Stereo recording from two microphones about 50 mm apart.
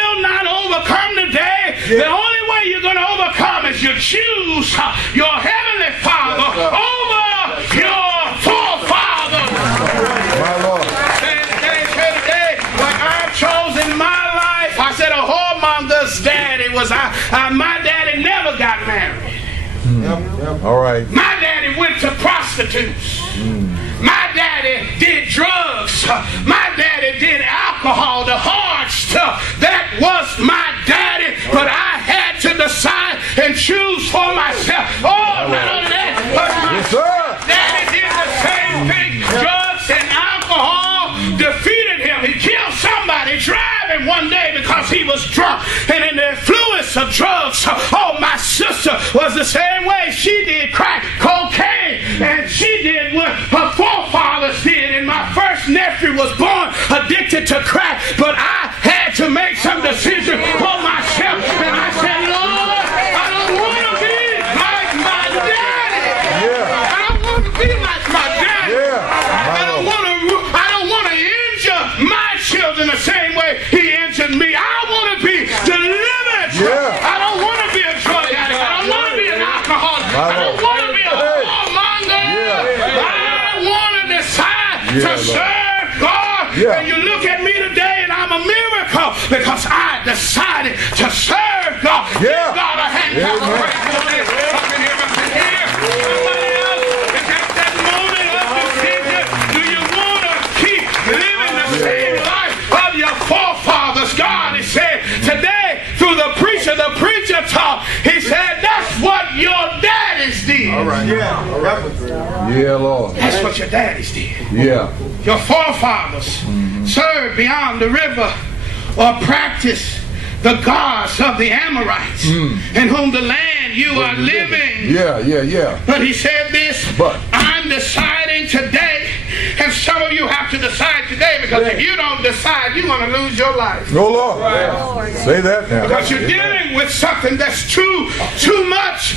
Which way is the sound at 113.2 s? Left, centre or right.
Centre.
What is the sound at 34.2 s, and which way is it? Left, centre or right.
Speech, centre.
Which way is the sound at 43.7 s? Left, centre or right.
Centre.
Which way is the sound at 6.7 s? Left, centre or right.
Left.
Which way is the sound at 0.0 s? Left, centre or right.
Centre.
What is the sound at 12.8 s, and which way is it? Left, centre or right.
Music, left.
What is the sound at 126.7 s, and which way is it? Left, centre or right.
Speech, centre.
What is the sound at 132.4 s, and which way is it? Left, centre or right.
Speech, left.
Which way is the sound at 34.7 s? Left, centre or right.
Left.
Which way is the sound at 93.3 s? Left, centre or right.
Left.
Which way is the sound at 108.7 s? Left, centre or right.
Centre.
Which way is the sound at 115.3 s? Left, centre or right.
Centre.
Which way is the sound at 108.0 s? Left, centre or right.
Left.